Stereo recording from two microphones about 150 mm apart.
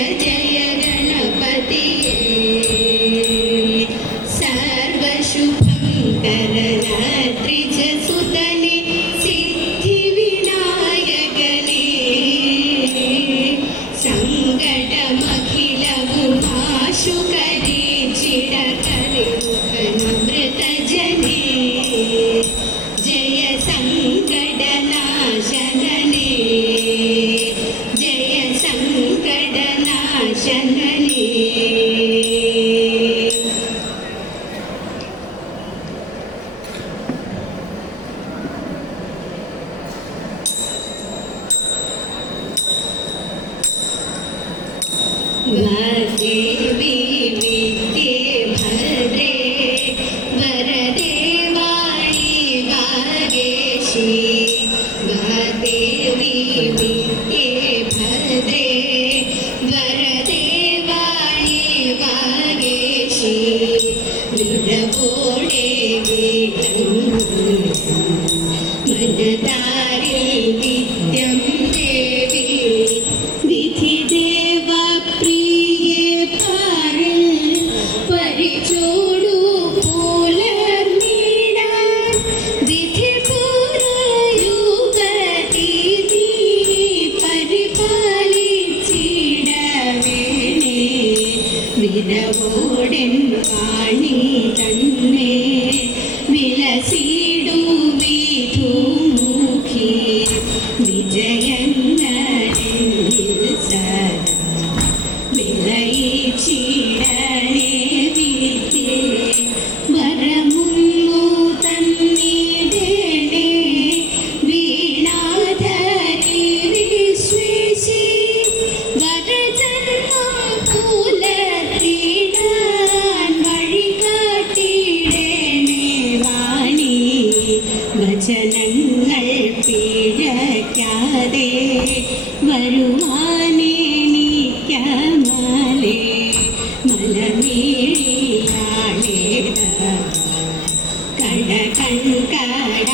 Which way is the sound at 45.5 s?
50° left (ahead or behind).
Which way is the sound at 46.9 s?
55° left (ahead or behind).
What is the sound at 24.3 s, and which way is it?
Music, 55° left (ahead or behind).